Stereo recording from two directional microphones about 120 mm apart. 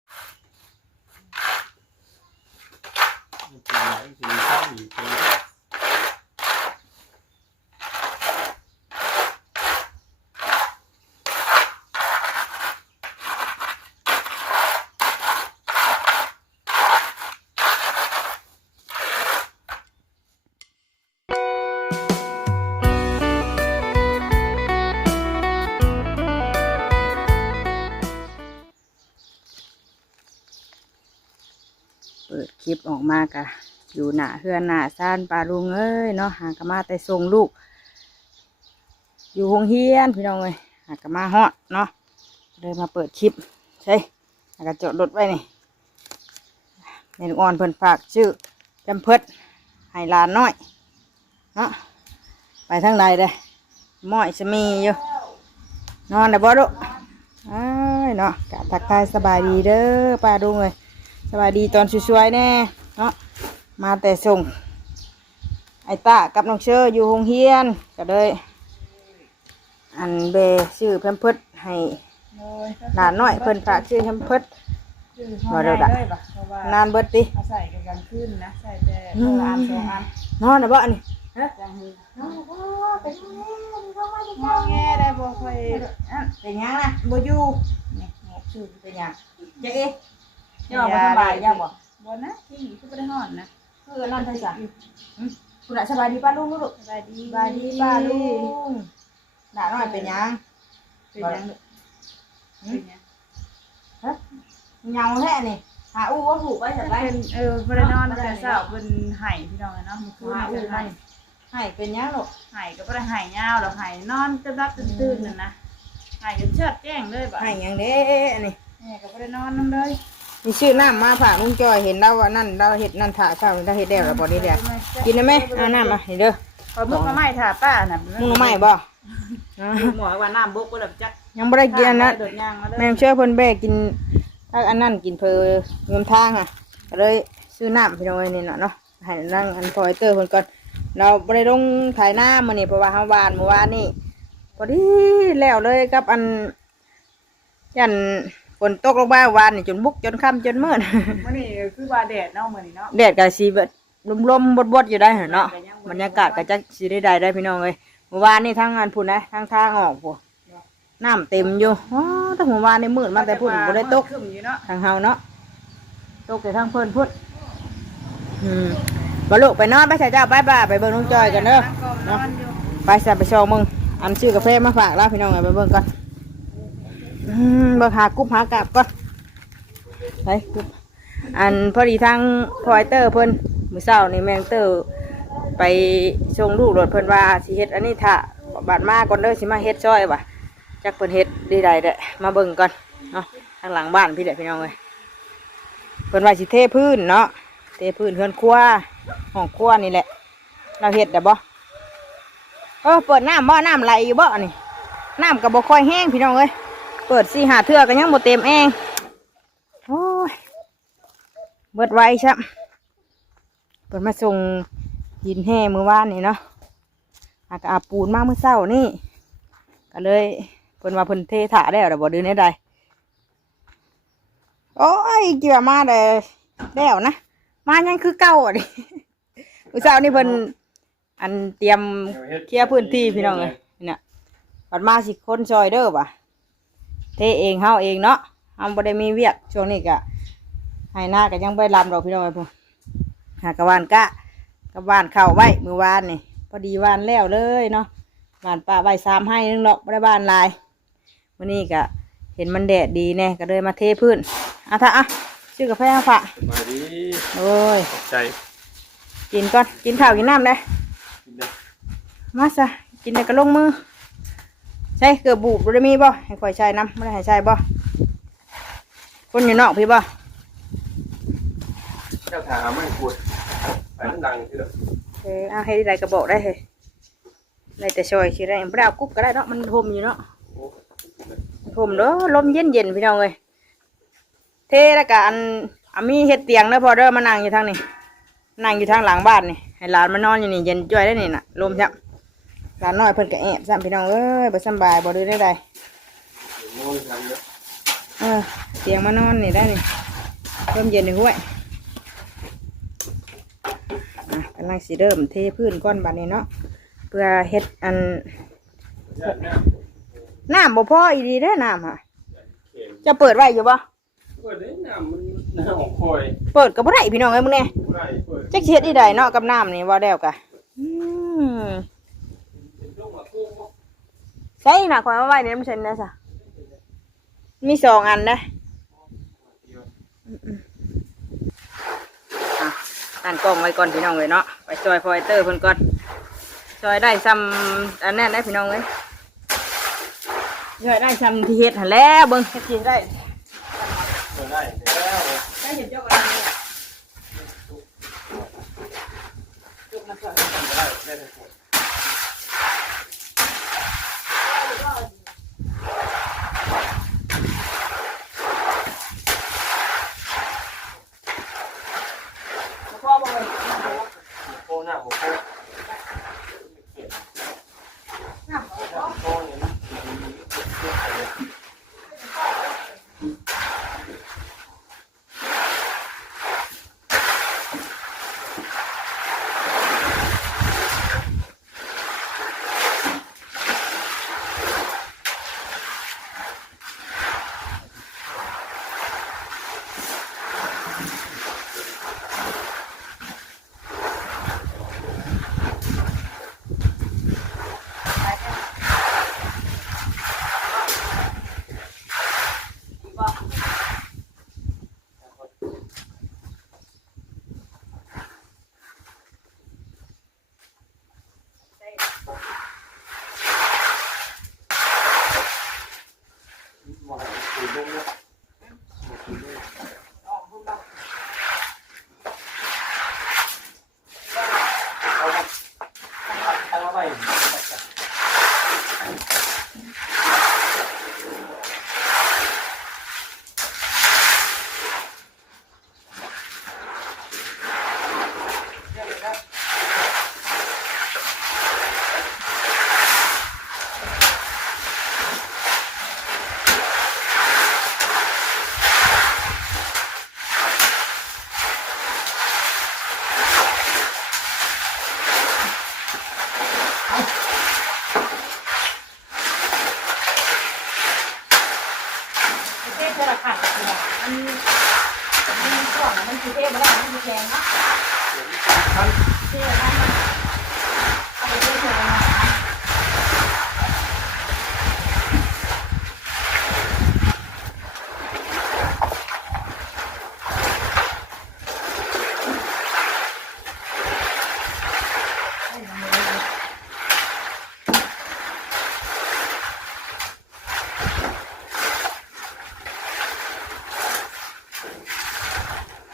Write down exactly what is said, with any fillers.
Pinain, sinigang, lipay.เปิดคลิปออกมากะอยู่หน้าเฮือนหน้าซ่านปลาลุงเอ้ยเนาะหากมาแต่ส่งลูกอยู่โรงเรียนพี่น้องเอ้ยหากมาฮอดเนาะเลยมาเปิดคลิปใช่หากจอดรถไว้นี่แม่ลูกอ่อนเพิ่นฝากชื่อแพมเพิร์สให้หลานน้อยเนาะไปทางใดเลยม้อยจะมีอยู่นอนได้บ่ลูกอ้ายเนาะกะทักทายสบายดีเด้อปลาลุงเอ้ยสวัสดีตอนสวยๆแน่เนาะมาแต่ส่งไอ้ตากับน้องเชออยู่โรงเรียนก็เลยอันเบชื่อแพมเพิร์สให้หลานน้อยเพิ่นฝากชื่อแพมเพิร์สมาเด้อดะนานเบิดติใส่กันกลางคืนนะใส่แต่คนละอันสองอันนอนน่ะบ่อันนี้ฮะจังหือนอนบ่ไปนอนแง่ได้บ่ค่อยอันเป็นหยังน่ะบ่อยู่นี่ชื่อเป็นหยังจังเอ๊ย่อบ่สบายย่อบ่บ่นะที่คือบ่ได้ฮ้อนนะคือนั่นไผซะหึคุณน่ะสบายดีป้าลุงลูกสบายดีสบายดีป้าลุงหน้าน้อยเป็นหยังเป็นหยังลูกเป็นหยังฮะเหงาแท้นี่หาอู้บ่ถูกไว้จังได๋เออบ่ได้นอนแต่เช้าเพิ่นให้พี่น้องเนาะมื้อคืนหาอู้ให้ให้เป็นหยังลูกให้ก็บ่ได้ให้ยาวดอกให้นอนจนรับตื่นๆนั่นนะให้จนเชิดแจ้งเลยบ่ให้หยังเด้อันนี้แม่ก็บ่ได้นอนนำเลยมีชื่อน้ำมาผ่าลุงจอยเห็นเราว่านั่นเราเห็ดนั่นถ่าข้าวเราเห็ดแดงเราบ่ได้แดงกินได้ไหมเอาน้ำมาเห็นเด้อพอมุกมาไม่ถ่าป้าน่ะมุกมาไม่บ่หมอว่าน้ำบุกก็แบบจักยังไม่ได้กินอันนั้นแม่เชื่อเพิ่นแบกกินถ้าอันนั้นกินเพลเงินทางอ่ะเลยซื้อน้ำพี่น้อยนี่เนาะเนาะให้นั่งอันพอยเตอร์คนก่อนเราไม่ได้ลงถ่ายหน้ามันนี่เพราะว่าเมื่อวานเมื่อวานนี่พอดีแล้วเลยกับอันยันฝนตกลงมาวานนี่จนบุกจนค่ำจนมืดมันนี่คือว่าแดดเนาะมันนี่เนาะแดดกับสีแบบลมๆบดๆอยู่ได้เหรอเนาะบรรยากาศกับจักสีได้ได้ได้พี่น้องเลยเมื่อวานนี่ทางงานพุ่นนะทางทางออกพุ่นน้ำเต็มอยู่อ๋อแต่เมื่อวานนี่มืดมาแต่พุ่นบ่ได้ตกทางเฮาเนาะตกแต่ทางเพิ่นพุ่นอืมบ่ลูกไปนอนไปใส่เจ้าไปบ่าไปเบิ่งน้องจอยกันเด้อเนาะไปใส่ไปชองมึงอันซื้อกาแฟมาฝากแล้วพี่น้องไปเบิ่งกันอืมเบิ่งหากุ๊บหากาบก่อนไปกุ๊บอันพอดีทางพอยเตอร์เพิ่นมื้อเช้านี่แมงเตอร์ไปส่งลูกรถเพิ่นว่าสิเฮ็ดอันนี้ถ้าบาดมาก่อนเด้อสิมาเฮ็ดช่อยว่ะจักเพิ่นเฮ็ดได้ใดเด้อมาเบิ่งก่อนเนาะทางหลังบ้านพี่เด้อพี่น้องเอ้ยเพิ่นว่าสิเทพื้นเนาะเทพื้นเฮือนครัวห้องครัวนี่แหละเราเฮ็ดได้บ่เออเปิดน้ำบ่น้ำไหลอยู่บ่นี่น้ำก็บ่ค่อยแห้งพี่น้องเอ้ยเปิดสี่หาเทื่อก็ยังบ่เต็มเองโอ้ยเบิดไว้ใช่เปิดมาส่งหินแห่มือว่านนี่เนาะอากาศปูนมากเมื่อเช้านี่ก็เลยเพิ่นว่าเพิ่นเทถาได้หรือบ่ดื้อได้ใดโอ้ยเกี่ยวมาได้แล้วนะมายังคือเก่าอ่ะดิเมื่อเช้านี่เพิ่นอันเตรียมเคลียร์พื้นที่พี่น้องเลยเนี่ยปัดมาสิคนซอยเด้อว่ะเทเองเฮาเองเนาะเฮาบ่ได้มีเวียกช่วงนี้ก็ให้หน้าก็ยังบ่ลำดอกพี่น้องไอ้พวกหากะวานกะกะวานเข้าไว้มื้อวานนี่พอดีวานแล้วเลยเนาะวานป้าไว้สามให้นึงดอกบ่ได้วานหลาย วันนี้ก็เห็นมันแดดดีแน่ก็เลยมาเทพื้นอ่ะท่าอ่ะชื่อกาแฟฝะมาดีโอ้ยใจกินก่อนกินข้าวกินน้ำได้มาซะกินแต่กระลงมือใช่เกือบบุบได้มีบ่ให้ข่อยใช้น้ำไม่ได้ให้ใช้บ่คนอยู่นอกพี่บ่เจ้าถามไม่ควรไปมันดังทีเดียวเออเอาให้ได้กระบอกได้เลยได้แต่ช่วยชื่อได้ไม่ได้เอากุ๊กก็ได้เนาะมันห่มอยู่เนาะห่มเด้อลมเย็นเย็นพี่น้องเลยเทแล้วก็อันอามีเฮ็ดเตียงเด้อพอเด้อมานั่งอยู่ทางนี้นั่งอยู่ทางหลังบ้านนี่ให้หลานมานอนอยู่นี่เย็นจ่อยได้นี่น่ะลมจับหลานน้อยเพิ่นก็แอบซ้ำพี่น้องเอ้ยบ่สบายบ่ดื้อได้ใดเออเตียงมานอนนี่ได้นี่ลมเย็นในห้วยอ่ะกำลังสิเริ่มเทพื้นก้อนบาดนี้เนาะเพื่อเฮ็ดอันน้ำบ่พออีดีได้น้ำค่ะจะเปิดไว้อยู่บ่เปิดได้น้ำมันน้ำออกคอยเปิดกับบ่ได้พี่น้องเอ้ยมึงเนี่ยจักเฮ็ดอีใดเนาะกับน้ำนี่บ่แล้วกะอืมใช่น่ะข่อยเอาไว้นี่มันเซ็นได้ซะมีสองอันนะอ่ะตั้งกล้องไว้ก่อนพี่น้องเอ้ยเนาะไปซอยพอยเตอร์เพิ่นก่อนซอยได้ซ้ำอันนั้นได้พี่น้องเอ้ยซอยได้ซ้ำที่เฮ็ดหั่นแล้วเบิ่งเฮ็ดสิได้ได้แล้วได้เห็นเจ้ากันนี่จุกนะครับได้ได้ได้พ่อบอกเลยโค้หน้าโค้หน้าโค้เนี่ย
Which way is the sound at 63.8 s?
25° right (ahead or behind).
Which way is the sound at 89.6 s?
20° left (ahead or behind).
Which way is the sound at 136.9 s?
30° right (ahead or behind).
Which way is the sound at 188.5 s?
25° right (ahead or behind).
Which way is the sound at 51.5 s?
35° right (ahead or behind).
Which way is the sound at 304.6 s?
75° right (ahead or behind).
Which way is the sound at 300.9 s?
85° right.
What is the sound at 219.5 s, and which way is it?
Dog, 30° right (ahead or behind).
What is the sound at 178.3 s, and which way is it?
Speech, 15° left (ahead or behind).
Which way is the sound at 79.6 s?
25° left (ahead or behind).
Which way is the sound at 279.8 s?
60° right (ahead or behind).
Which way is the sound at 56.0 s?
20° right (ahead or behind).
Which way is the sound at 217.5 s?
15° right (ahead or behind).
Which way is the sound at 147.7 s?
10° right (ahead or behind).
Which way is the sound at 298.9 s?
75° right (ahead or behind).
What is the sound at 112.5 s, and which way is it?
Speech, centre (ahead or behind).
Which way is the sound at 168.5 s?
25° right (ahead or behind).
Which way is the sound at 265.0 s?
10° right (ahead or behind).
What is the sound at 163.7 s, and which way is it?
Speech, 35° right (ahead or behind).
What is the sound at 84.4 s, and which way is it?
Speech, 20° left (ahead or behind).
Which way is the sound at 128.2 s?
55° left (ahead or behind).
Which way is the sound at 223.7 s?
25° right (ahead or behind).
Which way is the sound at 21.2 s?
Centre (ahead or behind).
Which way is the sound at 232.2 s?
25° right (ahead or behind).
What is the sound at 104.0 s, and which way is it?
A child's voice, 20° left (ahead or behind).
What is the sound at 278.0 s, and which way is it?
Speech, 5° right (ahead or behind).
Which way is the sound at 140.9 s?
55° right (ahead or behind).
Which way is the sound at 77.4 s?
15° left (ahead or behind).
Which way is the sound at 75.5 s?
10° left (ahead or behind).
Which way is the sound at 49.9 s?
15° right (ahead or behind).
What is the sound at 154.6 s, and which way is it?
Speech, centre (ahead or behind).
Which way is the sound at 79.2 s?
40° left (ahead or behind).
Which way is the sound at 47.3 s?
20° right (ahead or behind).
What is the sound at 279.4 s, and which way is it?
Speech, 45° right (ahead or behind).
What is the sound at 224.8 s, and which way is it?
Speech, 30° right (ahead or behind).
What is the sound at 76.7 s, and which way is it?
Speech, 25° left (ahead or behind).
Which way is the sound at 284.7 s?
15° right (ahead or behind).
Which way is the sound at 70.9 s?
25° left (ahead or behind).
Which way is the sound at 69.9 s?
10° left (ahead or behind).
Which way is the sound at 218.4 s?
10° right (ahead or behind).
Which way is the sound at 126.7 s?
25° left (ahead or behind).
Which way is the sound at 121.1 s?
50° left (ahead or behind).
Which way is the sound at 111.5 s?
35° left (ahead or behind).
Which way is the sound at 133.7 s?
35° right (ahead or behind).